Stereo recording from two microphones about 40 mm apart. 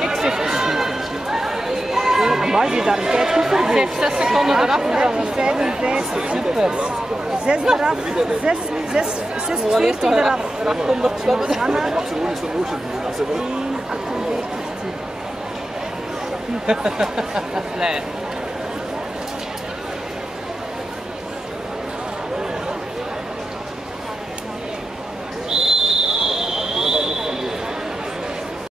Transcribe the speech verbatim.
Maar je daar een tijd goed voor doet. zes seconden eraf. vijfenvijftig, super. zes eraf, zes, zes, zes, veertig eraf. achthonderd kloppen. Hanna. één, achtenveertig. Blij.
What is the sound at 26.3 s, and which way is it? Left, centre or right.
Basketball bounce, centre.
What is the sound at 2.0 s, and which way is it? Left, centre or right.
Speech, centre.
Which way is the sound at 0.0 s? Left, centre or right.
Centre.